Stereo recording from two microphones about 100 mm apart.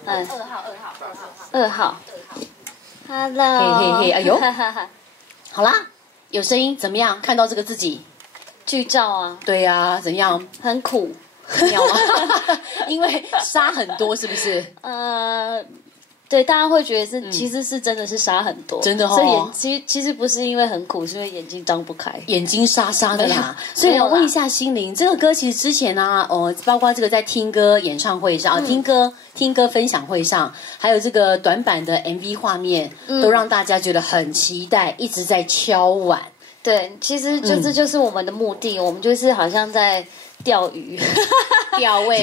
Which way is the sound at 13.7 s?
35° left (ahead or behind).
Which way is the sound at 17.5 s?
45° left (ahead or behind).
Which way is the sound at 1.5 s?
40° left (ahead or behind).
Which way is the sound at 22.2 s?
30° left (ahead or behind).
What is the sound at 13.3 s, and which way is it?
A woman's voice, 50° left (ahead or behind).